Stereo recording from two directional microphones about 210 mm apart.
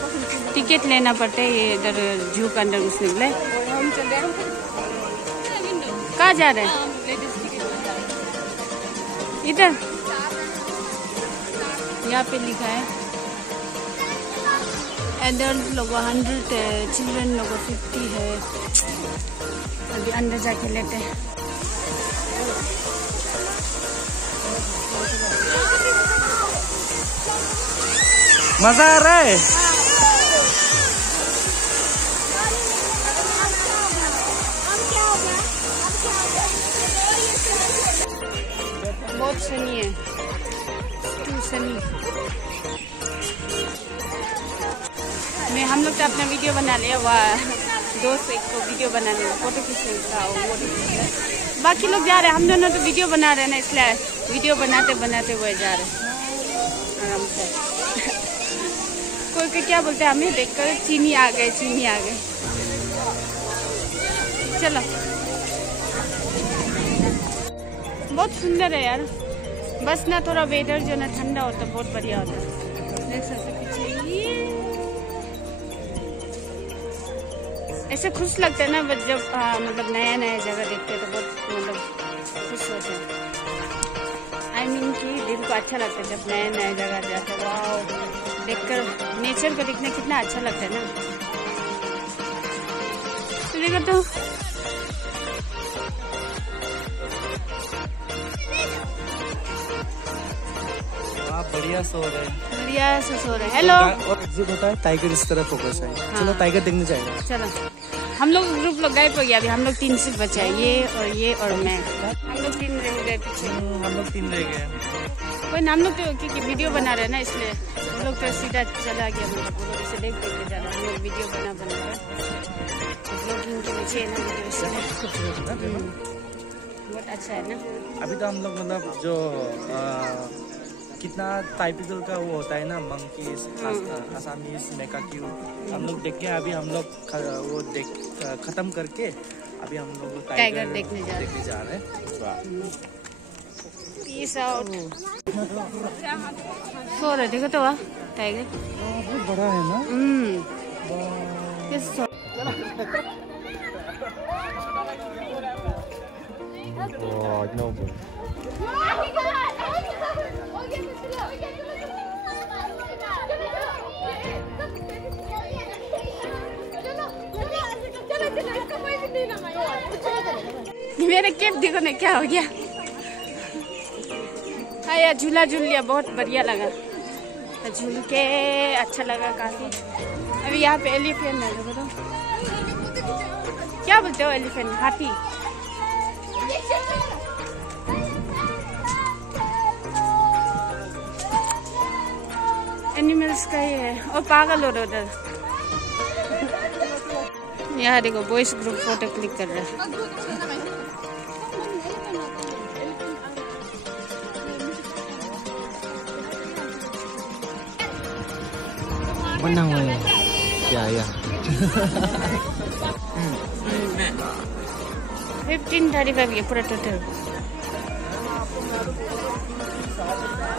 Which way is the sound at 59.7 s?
Centre (ahead or behind).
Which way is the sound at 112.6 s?
Centre (ahead or behind).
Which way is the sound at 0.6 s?
5° left (ahead or behind).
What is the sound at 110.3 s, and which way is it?
Speech, 15° left (ahead or behind).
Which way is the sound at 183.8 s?
5° left (ahead or behind).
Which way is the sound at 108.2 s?
25° left (ahead or behind).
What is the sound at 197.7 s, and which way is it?
Speech, centre (ahead or behind).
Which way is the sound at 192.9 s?
10° left (ahead or behind).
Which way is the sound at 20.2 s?
15° left (ahead or behind).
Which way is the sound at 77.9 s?
5° left (ahead or behind).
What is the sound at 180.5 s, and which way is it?
Speech, centre (ahead or behind).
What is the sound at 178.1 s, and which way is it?
Speech, 5° left (ahead or behind).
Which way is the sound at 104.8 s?
50° right (ahead or behind).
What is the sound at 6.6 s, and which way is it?
A woman's voice, 40° left (ahead or behind).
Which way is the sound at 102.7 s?
5° left (ahead or behind).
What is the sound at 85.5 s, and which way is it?
Speech, 5° left (ahead or behind).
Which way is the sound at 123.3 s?
Centre (ahead or behind).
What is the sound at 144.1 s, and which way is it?
A woman's voice, centre (ahead or behind).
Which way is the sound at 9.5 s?
10° left (ahead or behind).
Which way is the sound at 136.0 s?
30° left (ahead or behind).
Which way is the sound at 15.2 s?
5° left (ahead or behind).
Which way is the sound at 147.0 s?
5° right (ahead or behind).